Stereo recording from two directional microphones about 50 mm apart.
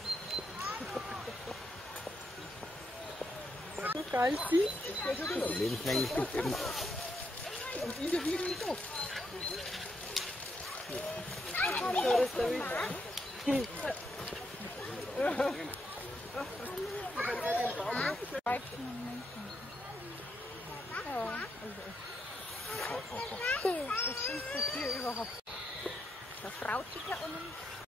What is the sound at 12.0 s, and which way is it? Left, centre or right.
Speech, centre.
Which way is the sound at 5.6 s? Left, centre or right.
Centre.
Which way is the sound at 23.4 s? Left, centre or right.
Centre.